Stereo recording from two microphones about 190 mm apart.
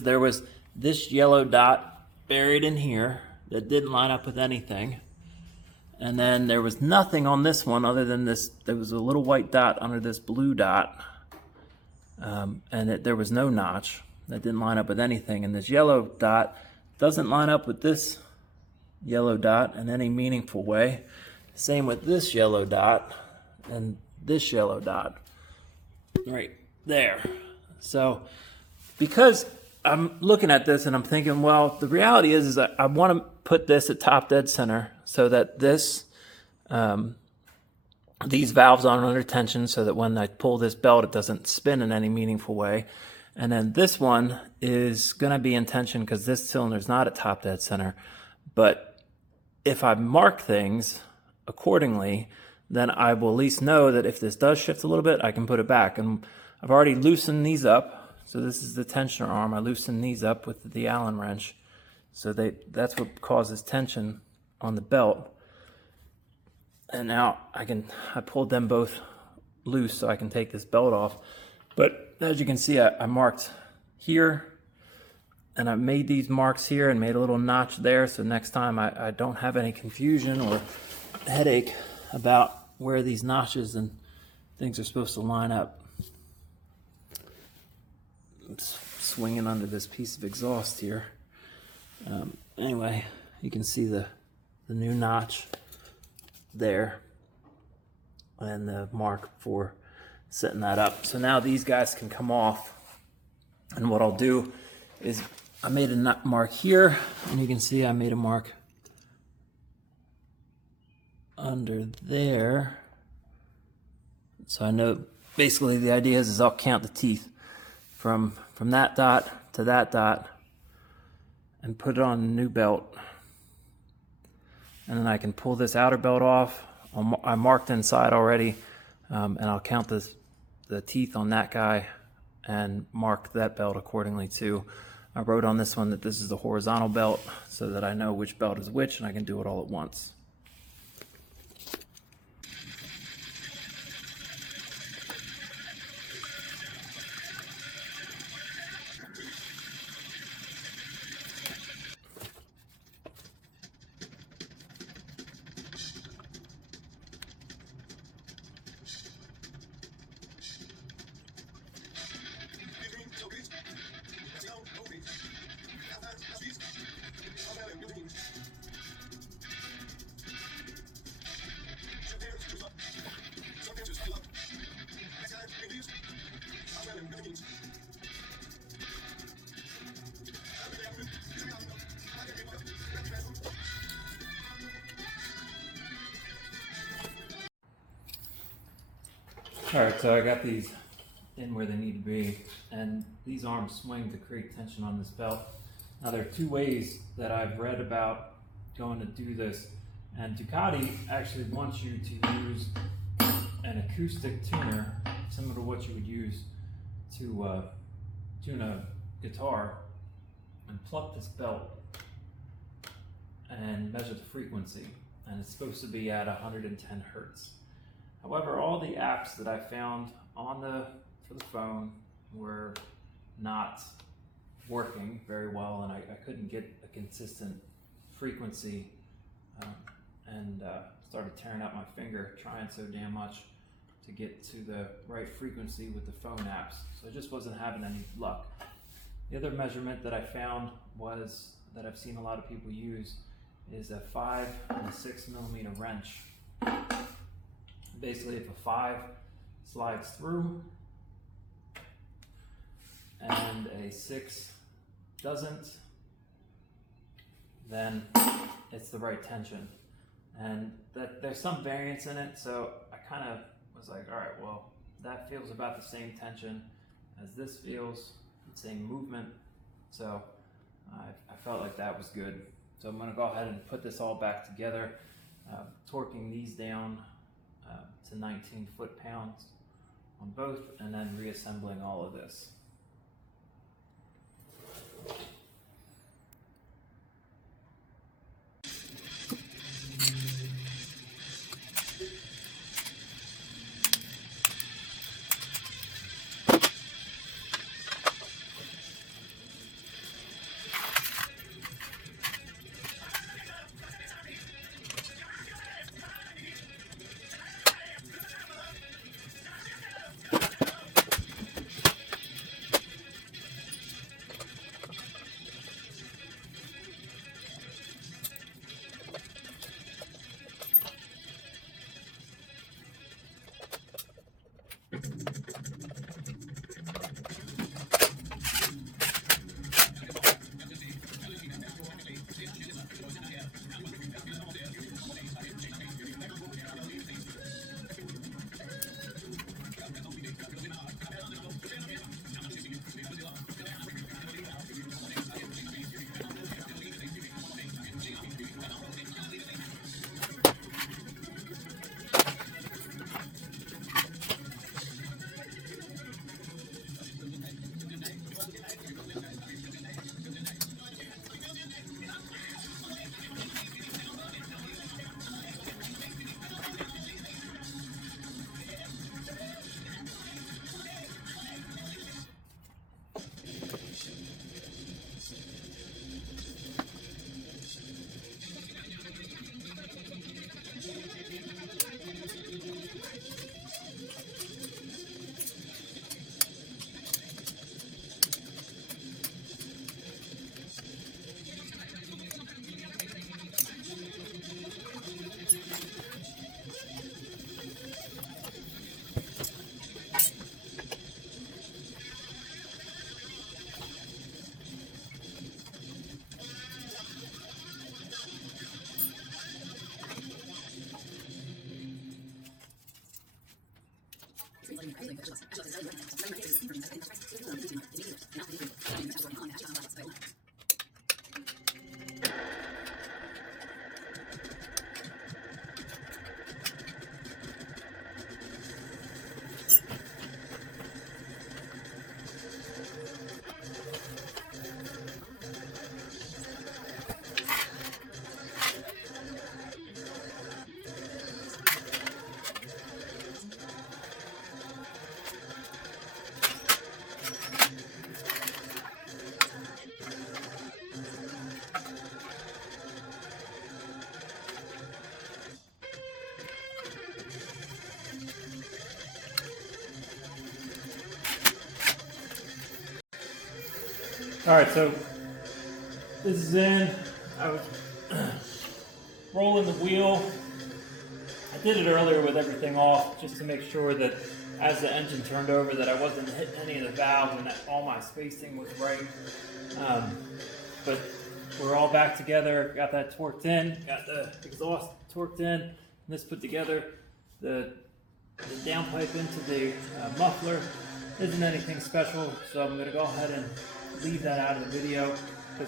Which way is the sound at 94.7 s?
15° right (ahead or behind).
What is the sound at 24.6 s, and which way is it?
Speech, 10° right (ahead or behind).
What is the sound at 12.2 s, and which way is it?
Speech, 10° right (ahead or behind).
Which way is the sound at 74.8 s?
15° right (ahead or behind).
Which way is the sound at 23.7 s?
20° right (ahead or behind).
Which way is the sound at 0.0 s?
20° right (ahead or behind).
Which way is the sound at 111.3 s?
25° right (ahead or behind).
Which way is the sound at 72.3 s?
15° right (ahead or behind).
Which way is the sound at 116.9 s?
20° right (ahead or behind).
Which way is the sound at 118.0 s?
15° right (ahead or behind).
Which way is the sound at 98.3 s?
15° right (ahead or behind).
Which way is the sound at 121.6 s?
15° right (ahead or behind).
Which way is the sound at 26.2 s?
35° right (ahead or behind).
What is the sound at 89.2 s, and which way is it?
Speech, 15° right (ahead or behind).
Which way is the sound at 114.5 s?
30° right (ahead or behind).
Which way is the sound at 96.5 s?
15° right (ahead or behind).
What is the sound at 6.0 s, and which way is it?
Speech, 25° right (ahead or behind).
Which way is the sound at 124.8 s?
15° right (ahead or behind).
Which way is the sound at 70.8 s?
20° right (ahead or behind).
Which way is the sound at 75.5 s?
15° right (ahead or behind).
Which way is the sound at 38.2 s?
5° right (ahead or behind).